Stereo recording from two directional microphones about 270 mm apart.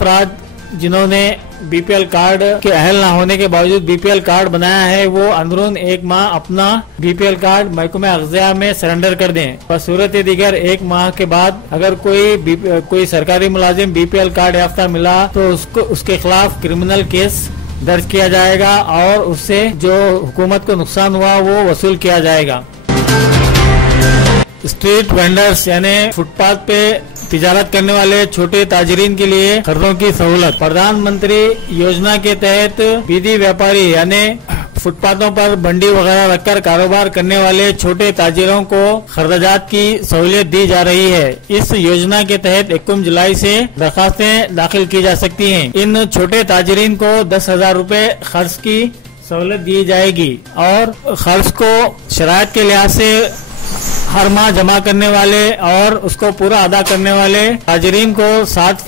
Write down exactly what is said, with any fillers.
अपराध जिन्होंने BPL card के अहल न होने के बावजूद बीपीएल कार्ड बनाया है वो अंदरून एक माह अपना बीपीएल कार्ड महकमे अग़ज़िया में सरेंडर कर दें। बसूरत दीगर एक माह के बाद अगर कोई कोई सरकारी मुलाजिम बीपीएल कार्ड याफ्ता मिला तो उसको उसके खिलाफ क्रिमिनल केस दर्ज किया जाएगा और उससे जो हुकूमत को नुकसान हुआ वो वसूल किया जाएगा। स्ट्रीट वेंडर्स यानी फुटपाथ पे तिजारत करने वाले छोटे ताजरीन के लिए कर्जों की सहूलत। प्रधानमंत्री योजना के तहत बीदी व्यापारी यानी फुटपाथों पर बंडी वगैरह रखकर कारोबार करने वाले छोटे ताजिरों को खर्चात की सहूलियत दी जा रही है। इस योजना के तहत इक्कीस जुलाई से दरखास्तें दाखिल की जा सकती हैं। इन छोटे ताजरीन को दस हजार रूपए खर्च की सहूलत दी जाएगी और खर्च को शरायत के लिहाज से हर माह जमा करने वाले और उसको पूरा अदा करने वाले ताजरीन को सात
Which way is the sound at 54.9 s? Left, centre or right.
Left.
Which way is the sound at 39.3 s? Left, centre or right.
Left.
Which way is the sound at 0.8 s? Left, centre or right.
Left.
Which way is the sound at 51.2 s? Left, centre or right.
Left.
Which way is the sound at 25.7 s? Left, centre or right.
Left.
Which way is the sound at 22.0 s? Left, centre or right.
Left.